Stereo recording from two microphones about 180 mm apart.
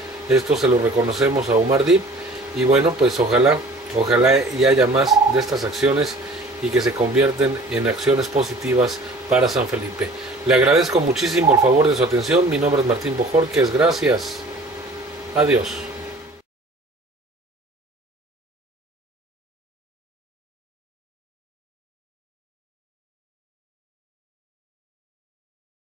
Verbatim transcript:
Esto se lo reconocemos a Omar Deep. Y bueno, pues ojalá, ojalá y haya más de estas acciones y que se convierten en acciones positivas para San Felipe. Le agradezco muchísimo el favor de su atención. Mi nombre es Martín Bojorquez. Gracias. Adiós.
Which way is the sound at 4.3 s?
5° right (ahead or behind).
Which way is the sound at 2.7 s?
5° right (ahead or behind).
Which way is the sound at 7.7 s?
5° right (ahead or behind).